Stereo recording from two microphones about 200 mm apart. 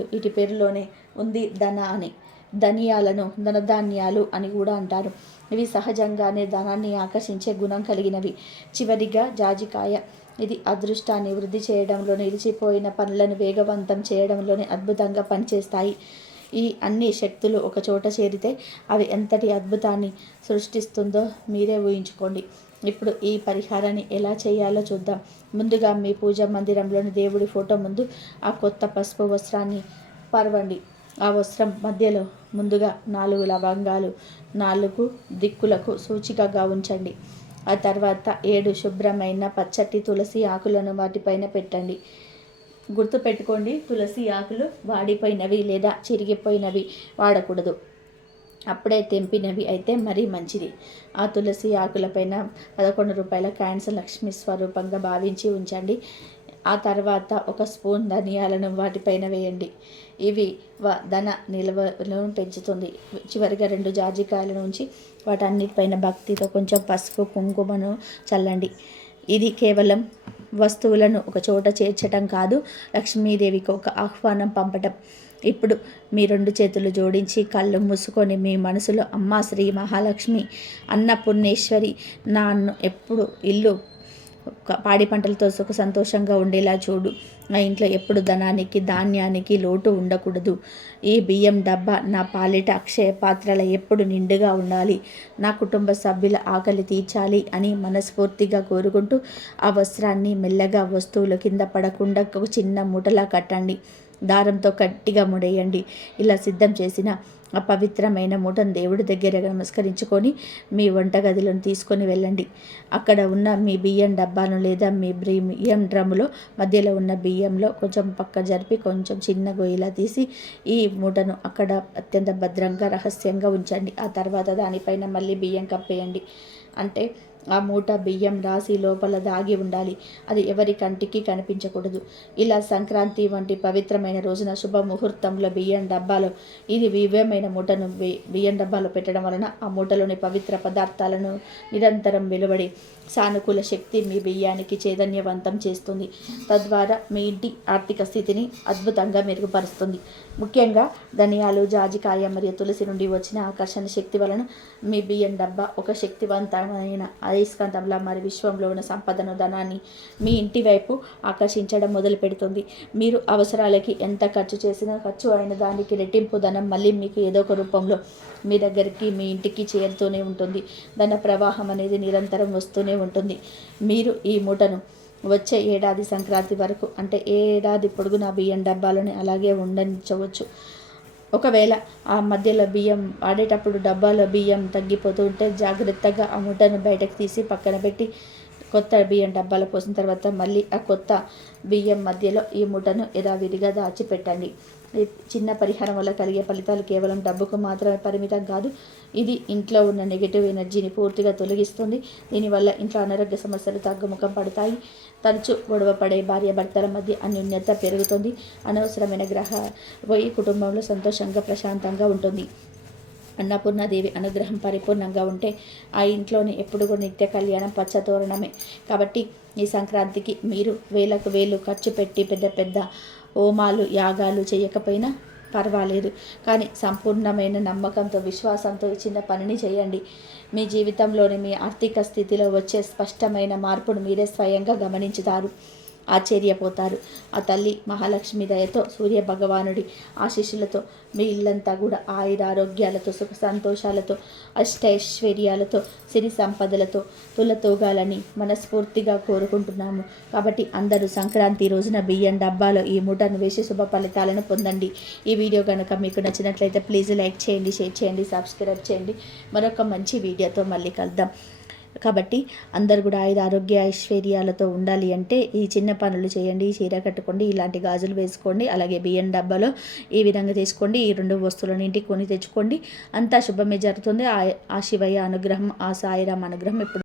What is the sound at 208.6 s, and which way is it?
A woman's voice, 25° left (ahead or behind).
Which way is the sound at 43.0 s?
20° left (ahead or behind).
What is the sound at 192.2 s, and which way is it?
Speech, 25° left (ahead or behind).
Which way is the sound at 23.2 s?
20° left (ahead or behind).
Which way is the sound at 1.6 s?
55° left (ahead or behind).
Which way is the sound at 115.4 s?
15° left (ahead or behind).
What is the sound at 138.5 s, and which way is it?
Speech, 20° left (ahead or behind).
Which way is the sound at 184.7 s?
20° left (ahead or behind).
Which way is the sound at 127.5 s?
20° left (ahead or behind).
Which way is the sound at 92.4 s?
15° left (ahead or behind).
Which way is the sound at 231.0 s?
25° left (ahead or behind).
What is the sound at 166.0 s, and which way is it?
Speech, 25° left (ahead or behind).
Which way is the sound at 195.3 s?
20° left (ahead or behind).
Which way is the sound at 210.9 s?
20° left (ahead or behind).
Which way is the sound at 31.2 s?
20° left (ahead or behind).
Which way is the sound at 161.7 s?
25° left (ahead or behind).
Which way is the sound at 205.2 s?
25° left (ahead or behind).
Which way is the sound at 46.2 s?
20° left (ahead or behind).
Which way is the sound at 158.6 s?
20° left (ahead or behind).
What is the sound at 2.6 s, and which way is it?
A woman's voice, 25° left (ahead or behind).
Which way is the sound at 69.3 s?
15° left (ahead or behind).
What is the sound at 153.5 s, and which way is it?
A woman's voice, 20° left (ahead or behind).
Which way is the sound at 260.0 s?
20° left (ahead or behind).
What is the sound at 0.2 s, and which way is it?
A woman's voice, 25° left (ahead or behind).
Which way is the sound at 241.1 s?
20° left (ahead or behind).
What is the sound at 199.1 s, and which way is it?
Speech, 25° left (ahead or behind).